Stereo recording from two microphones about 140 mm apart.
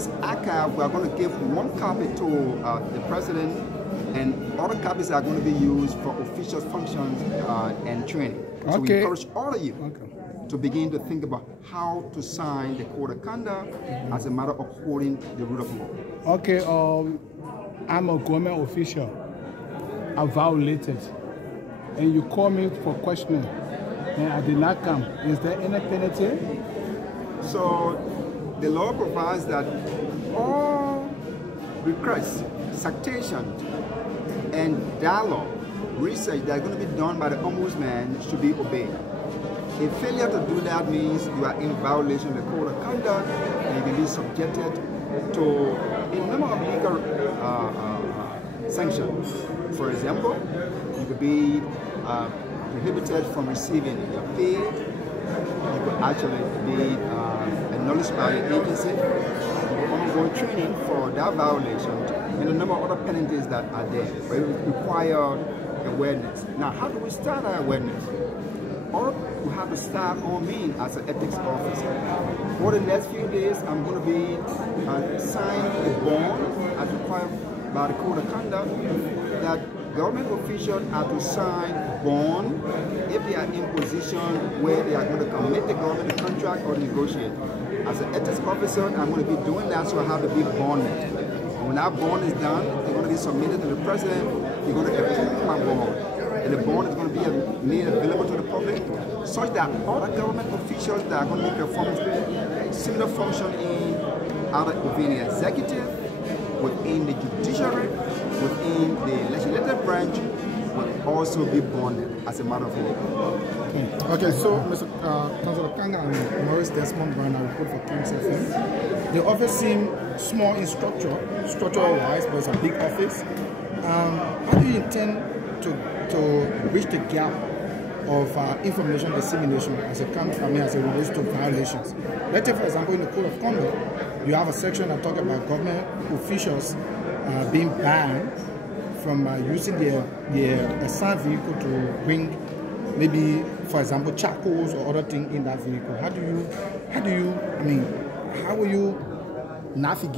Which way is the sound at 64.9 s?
10° right (ahead or behind).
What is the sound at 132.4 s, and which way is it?
Speech, 50° right (ahead or behind).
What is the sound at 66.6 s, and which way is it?
Speech, 10° right (ahead or behind).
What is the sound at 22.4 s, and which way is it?
A man's voice, 55° left (ahead or behind).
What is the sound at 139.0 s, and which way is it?
Speech, 50° right (ahead or behind).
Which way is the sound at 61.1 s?
5° right (ahead or behind).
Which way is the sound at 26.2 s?
45° left (ahead or behind).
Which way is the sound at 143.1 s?
50° right (ahead or behind).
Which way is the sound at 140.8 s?
50° right (ahead or behind).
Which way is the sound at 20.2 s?
50° left (ahead or behind).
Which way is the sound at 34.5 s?
5° right (ahead or behind).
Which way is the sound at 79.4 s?
10° right (ahead or behind).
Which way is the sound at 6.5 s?
5° right (ahead or behind).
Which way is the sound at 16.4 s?
90° left.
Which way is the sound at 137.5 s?
55° right (ahead or behind).